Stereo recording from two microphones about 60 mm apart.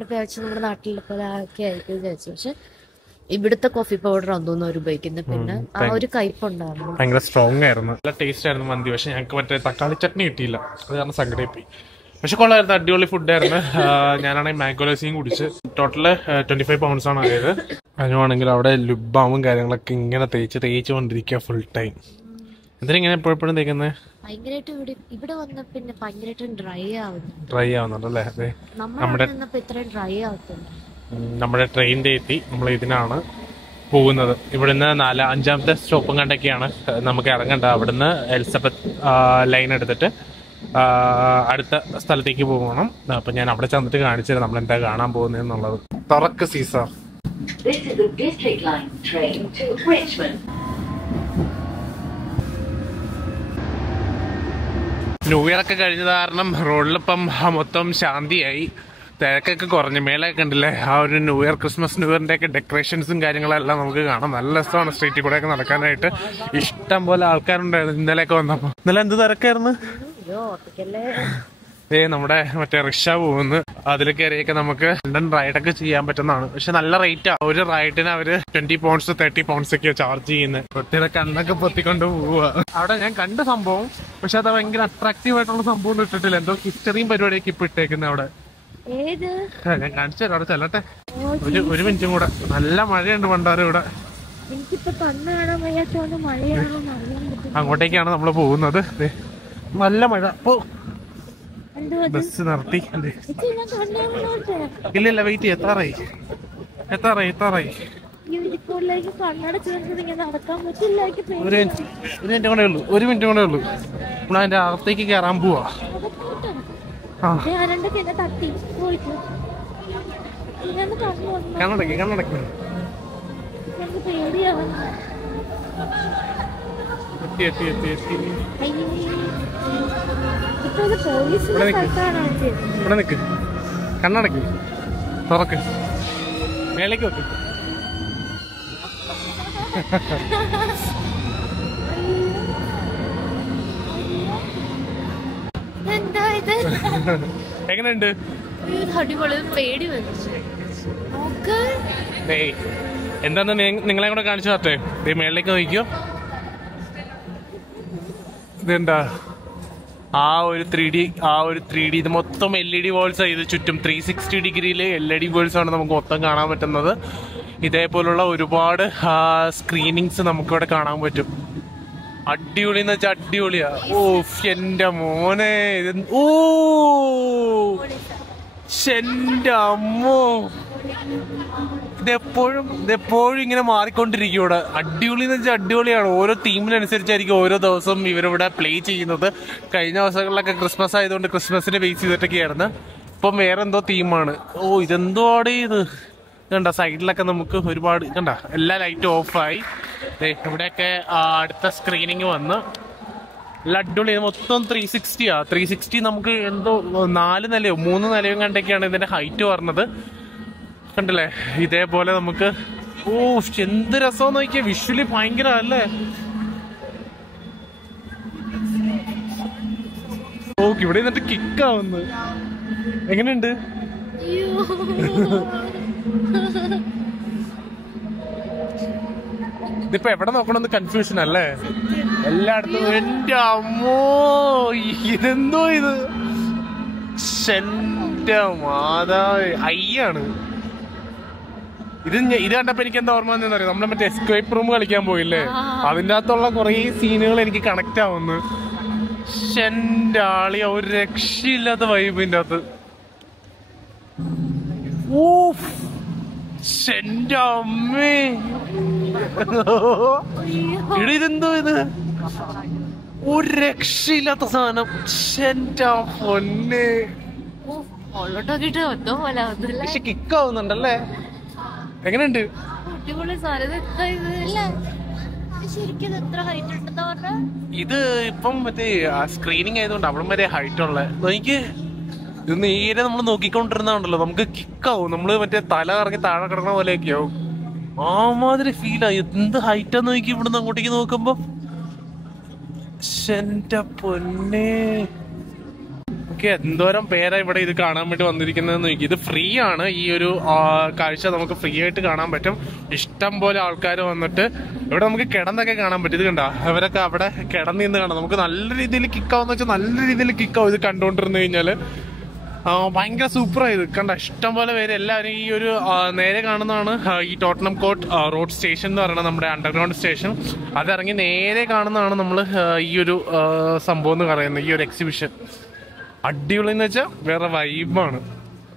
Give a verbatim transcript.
വിചാരിച്ചു നമ്മുടെ നാട്ടിൽ പോലെ ഒക്കെ ആയിരിക്കും വിചാരിച്ചു. പക്ഷെ ഇവിടുത്തെ കോഫി പൗഡർ ആണെന്ന് അവർ ഉപയോഗിക്കുന്നത്. പിന്നെ ആ ഒരു കയ്പുണ്ടായിരുന്നു, ഭയങ്കര സ്ട്രോങ് ആയിരുന്നു, നല്ല ടേസ്റ്റ് ആയിരുന്നു മന്തി. പക്ഷെ ഞങ്ങൾക്ക് മറ്റേ തക്കാളി ചട്നി കിട്ടിയില്ല, അത് കാരണം സങ്കടമായി. പക്ഷെ കൊള്ളായിരുന്നു, അടിപൊളി ഫുഡായിരുന്നു. ഞാനാണെങ്കിൽ മാംഗോ ലസ്സിയും കുടിച്ച്. ടോട്ടല് ട്വന്റി ഫൈവ് പൗണ്ട്സ് ആണ് ആയത്. അതിനാണെങ്കിൽ അവിടെ ലുബാമും കാര്യങ്ങളൊക്കെ ഇങ്ങനെ തേച്ച് തേച്ച് കൊണ്ടിരിക്കുക ഫുൾ ടൈം. എന്തിനാ എപ്പോഴെപ്പോഴും തേക്കുന്നത്? ഭയങ്കരമായിട്ട് ഇവിടെ ഇവിടെ വന്ന പിന്നെ ഭയങ്കരമായിട്ട് ഡ്രൈ ആവുന്നുണ്ട്. ഡ്രൈ ആവുന്നുണ്ടല്ലേ? അതെ, നമ്മുടെ ഇത്ര ഡ്രൈ ആവുന്നുണ്ട്. നമ്മുടെ ട്രെയിനിന്റെ എത്തി നമ്മൾ ഇതിനാണ് പോകുന്നത്. ഇവിടുന്ന് നാല് അഞ്ചാമത്തെ സ്റ്റോപ്പും കണ്ടൊക്കെയാണ് നമുക്ക് ഇറങ്ങേണ്ടത്. അവിടുന്ന് എലിസബത്ത് ലൈൻ എടുത്തിട്ട് അടുത്ത സ്ഥലത്തേക്ക് പോകണം. അപ്പൊ ഞാൻ അവിടെ ചെന്നിട്ട് കാണിച്ചു തരാം നമ്മൾ എന്താ കാണാൻ പോകുന്നത് എന്നുള്ളത്. തുറക്ക് സീസർ. ന്യൂ ഇയർ ഒക്കെ കഴിഞ്ഞ കാരണം റോഡിലിപ്പം മൊത്തം ശാന്തിയായി, തിരക്കൊക്കെ കുറഞ്ഞു. മേലൊക്കെ കണ്ടില്ലേ ആ ഒരു ന്യൂ ഇയർ ക്രിസ്മസ് ന്യൂ ഇയറിന്റെ ഒക്കെ ഡെക്കറേഷൻസും കാര്യങ്ങളെല്ലാം നമുക്ക് കാണാം. നല്ല രസമാണ് സ്ട്രീറ്റിൽ കൂടെ ഒക്കെ നടക്കാനായിട്ട്. ഇഷ്ടം പോലെ ആൾക്കാരുണ്ടായിരുന്നു ഇന്നലെയൊക്കെ വന്നപ്പോ. ഇന്നലെ എന്ത് തിരക്കായിരുന്നു. ഏ നമ്മുടെ മറ്റേ റിക്ഷ പോകുന്നു, അതിൽ കയറിയൊക്കെ നമുക്ക് ലണ്ടൻ റൈഡൊക്കെ ചെയ്യാൻ പറ്റുന്നതാണ്. പക്ഷെ നല്ല റേറ്റാ. ഒരു റൈഡിന് അവര് ട്വന്റി പൗണ്ട്സ് തേർട്ടി പൗണ്ട്സ് ഒക്കെയോ ചാർജ് ചെയ്യുന്നത്. പ്രത്യേക കണ്ണൊക്കെ പൊത്തിക്കൊണ്ട് പോവുക. അവിടെ ഞാൻ കണ്ട സംഭവം, പക്ഷെ അത് ഭയങ്കര അട്രാക്റ്റീവ് ആയിട്ടുള്ള സംഭവം ഒന്നും ഇട്ടിട്ടില്ല. എന്തോ ഹിസ്റ്ററിയും പരിപാടിയൊക്കെ ഇപ്പൊ ഇട്ടേക്കുന്നത് അവിടെ. ഞാൻ കാണിച്ചു തരാം, അവിടെ ചെല്ലട്ടെ. ഒരു ഒരു മിനിറ്റും കൂടെ. നല്ല മഴയുണ്ട് പണ്ടാരം ഇവിടെ. അങ്ങോട്ടേക്കാണ് നമ്മൾ പോകുന്നത്. നല്ല മഴ. ഓ ബസ് നിർത്തി. ഇല്ല ഇല്ല വെയിറ്റ് ചെയ്യ. എത്താറായി എത്താറായി എത്താറായി ഒരു ഒരു മിനിറ്റ് കൂടെ ഉള്ളൂ ഒരു മിനിറ്റ് കൂടെ ഉള്ളൂ നമ്മൾ അതിന്റെ അകത്തേക്ക് കയറാൻ പോവാ. കണ്ണടക്കി കണ്ണടക്കി എത്തി എത്തി എത്തി എത്തി ഇവിടെ നിക്ക്. കണ്ണടക്കി തുറക്ക്. മേലേക്ക് വെക്ക്. എങ്ങനെയുണ്ട്? അടിപൊളി. പേടി എന്താന്ന് നിങ്ങളെ കൂടെ കാണിച്ചു തരട്ടെ. ഇത് മേളിലേക്ക് നോക്കിയോ. ഇതെന്താ ആ ഒരു ത്രീ ഡി ആ ഒരു ത്രീ ഡി ഇത് മൊത്തം എൽ ഇ ഡി ബോൾസ്. ഇത് ചുറ്റും ത്രീ സിക്സ്റ്റി ഡിഗ്രിയിൽ എൽ ഇ ഡി ബോൾസ് ആണ് നമുക്ക് മൊത്തം കാണാൻ പറ്റുന്നത്. ഇതേപോലുള്ള ഒരുപാട് സ്ക്രീനിങ്സ് നമുക്കിവിടെ കാണാൻ പറ്റും. അടിപൊളി എന്ന് വെച്ചാൽ അടിപൊളിയാ. ഓ എന്റെ മോനെ. ഓ എന്റെ അമ്മോ, ഇതെപ്പോഴും ഇതെപ്പോഴും ഇങ്ങനെ മാറിക്കൊണ്ടിരിക്കും ഇവിടെ. അടിപൊളി എന്ന് വെച്ചാൽ അടിപൊളിയാണ്. ഓരോ തീമിനനുസരിച്ചായിരിക്കും ഓരോ ദിവസം ഇവരിവിടെ പ്ലേ ചെയ്യുന്നത്. കഴിഞ്ഞ ദിവസങ്ങളിലൊക്കെ ക്രിസ്മസ് ആയതുകൊണ്ട് ക്രിസ്മസിനെ ബേസ് ചെയ്തിട്ടൊക്കെയായിരുന്നു. ഇപ്പം വേറെ എന്തോ തീമാണ്. ഓ, ഇതെന്തോ ആടെ ഇത് കണ്ട. സൈഡിലൊക്കെ നമുക്ക് ഒരുപാട് കണ്ട, എല്ലാ ലൈറ്റും ഓഫായി. ഇവിടെയൊക്കെ അടുത്ത സ്ക്രീനിങ് വന്ന് എല്ലാ അടിപൊളി. മൊത്തം ത്രീ സിക്സ്റ്റിയാ ത്രീ സിക്സ്റ്റി നമുക്ക് എന്തോ നാല് നിലയോ മൂന്ന് നിലയും കണ്ടൊക്കെയാണ് ഇതിന്റെ ഹൈറ്റ് പറഞ്ഞത്. കണ്ടില്ലേ, ഇതേപോലെ നമുക്ക് ഓ എന്ത് രസം നോക്കിയാ. വിഷ്വലി ഭയങ്കര അല്ലേ. ഓ, ഇവിടെ നിന്നിട്ട് കിക്കാവുന്നു. എങ്ങനെയുണ്ട്? ഇതിപ്പോ എവിടെ നോക്കണമെന്ന് കൺഫ്യൂഷൻ അല്ലേ എല്ലായിടത്തും. എന്റെ അമ്മോ, ഇതെന്തോ ഇത്. എന്റെ മാതാവേ, അയ്യാണ് ഇത്. ഇത് കണ്ടപ്പോ എനിക്ക് എന്താ ഓർമ്മ വന്നതെന്ന് അറിയാം, നമ്മളെ മറ്റേ എസ്കേപ്പ് റൂം കളിക്കാൻ പോയില്ലേ, അതിൻ്റെ അകത്തുള്ള കുറെ സീനുകൾ എനിക്ക് കണക്ട് ആവുന്നു. എന്റെ ആളിയ, ഒരു രക്ഷയില്ലാത്ത വൈബിന്റെ അകത്ത്. ഓഫ്, എന്റെ അമ്മേ, ഇവിടെ ഇതെന്തോ ഇത്. ഒരു രക്ഷയില്ലാത്ത സാധനം. എന്റെ പൊന്നെ, പക്ഷെ കിക്കാവുന്നുണ്ടല്ലേ. എങ്ങനെയുണ്ട്? ഇത് ഇപ്പം മറ്റേ സ്ക്രീനിങ് ആയതുകൊണ്ട് അവിടെ വരെ ഹൈറ്റ് ഉള്ള. എനിക്ക് ഇത് നേരെ നമ്മൾ നോക്കിക്കൊണ്ടിരുന്നുണ്ടല്ലോ, നമുക്ക് കിക്കാവും. നമ്മള് മറ്റേ തല കറങ്ങി താഴെ കിടക്കണ പോലെയൊക്കെ ആവും. ആ മാതിരി ഫീലായി. എന്ത് ഹൈറ്റാന്ന് നോക്കി ഇവിടുന്ന് അങ്ങോട്ടേക്ക് നോക്കുമ്പോ. എന്റെ പൊന്നെ, ഓക്കെ, എന്തോരം പേരാ ഇവിടെ ഇത് കാണാൻ വേണ്ടി വന്നിരിക്കുന്നതെന്ന് നോക്കി. ഇത് ഫ്രീ ആണ്. ഈ ഒരു കാഴ്ച നമുക്ക് ഫ്രീ ആയിട്ട് കാണാൻ പറ്റും. ഇഷ്ടം പോലെ ആൾക്കാർ വന്നിട്ട് ഇവിടെ നമുക്ക് കിടന്നൊക്കെ കാണാൻ പറ്റും. ഇത് കണ്ടാ, അവരൊക്കെ അവിടെ കിടന്ന് നിന്ന് കാണാം. നമുക്ക് നല്ല രീതിയിൽ കിക്കാവെന്ന് വെച്ചാൽ നല്ല രീതിയിൽ കിക്കാവും ഇത് കണ്ടുകൊണ്ടിരുന്നു കഴിഞ്ഞാല്. ഭയങ്കര സൂപ്പറായത് കണ്ട. ഇഷ്ടം പോലെ പേര് എല്ലാവരും ഈ ഒരു നേരെ കാണുന്നതാണ് ഈ ടോട്ടനം കോർട്ട് റോഡ് സ്റ്റേഷൻ എന്ന് പറയുന്നത്, നമ്മുടെ അണ്ടർഗ്രൗണ്ട് സ്റ്റേഷൻ. അതിറങ്ങി നേരെ കാണുന്നതാണ് നമ്മൾ ഈ ഒരു സംഭവം എന്ന് പറയുന്നത്, ഈ ഒരു എക്സിബിഷൻ. അടിപൊളി എന്ന് വെച്ചാൽ വേറെ വൈബാണ്.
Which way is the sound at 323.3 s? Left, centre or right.
Right.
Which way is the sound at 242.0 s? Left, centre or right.
Centre.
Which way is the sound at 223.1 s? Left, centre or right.
Left.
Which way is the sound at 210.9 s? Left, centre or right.
Centre.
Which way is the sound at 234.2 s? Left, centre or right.
Centre.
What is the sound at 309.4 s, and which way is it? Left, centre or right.
A man's voice, centre.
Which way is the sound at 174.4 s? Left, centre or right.
Centre.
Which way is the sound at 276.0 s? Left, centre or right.
Left.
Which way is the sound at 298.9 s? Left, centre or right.
Centre.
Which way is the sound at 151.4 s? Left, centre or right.
Centre.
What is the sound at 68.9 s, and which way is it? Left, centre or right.
A man's voice, left.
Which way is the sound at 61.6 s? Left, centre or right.
Left.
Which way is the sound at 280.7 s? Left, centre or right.
Centre.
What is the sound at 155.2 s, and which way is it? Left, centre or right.
Speech, left.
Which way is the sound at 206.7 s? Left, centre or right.
Left.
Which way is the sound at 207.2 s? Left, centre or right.
Left.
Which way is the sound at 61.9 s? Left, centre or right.
Centre.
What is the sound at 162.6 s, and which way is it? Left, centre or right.
Speech, centre.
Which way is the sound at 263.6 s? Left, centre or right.
Centre.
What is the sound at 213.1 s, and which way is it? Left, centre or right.
Speech, left.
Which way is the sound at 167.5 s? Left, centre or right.
Centre.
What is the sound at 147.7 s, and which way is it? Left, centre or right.
Speech, left.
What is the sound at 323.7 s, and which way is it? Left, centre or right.
A man's voice, centre.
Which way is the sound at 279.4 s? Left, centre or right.
Centre.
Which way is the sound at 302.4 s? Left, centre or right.
Centre.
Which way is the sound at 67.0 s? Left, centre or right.
Left.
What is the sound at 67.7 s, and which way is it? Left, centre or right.
Speech, centre.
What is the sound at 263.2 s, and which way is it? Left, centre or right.
Speech, centre.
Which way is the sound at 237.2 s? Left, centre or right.
Centre.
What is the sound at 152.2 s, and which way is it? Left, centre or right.
A man's voice, centre.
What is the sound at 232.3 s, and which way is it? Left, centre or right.
Speech, centre.